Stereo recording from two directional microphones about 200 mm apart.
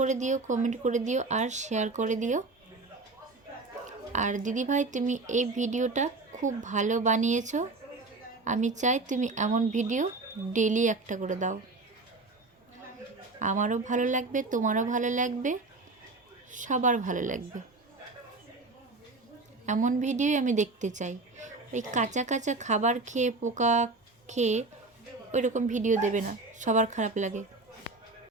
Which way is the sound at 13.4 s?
40° right (ahead or behind).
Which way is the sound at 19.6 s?
40° right (ahead or behind).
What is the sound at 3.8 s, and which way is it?
Speech, 40° right (ahead or behind).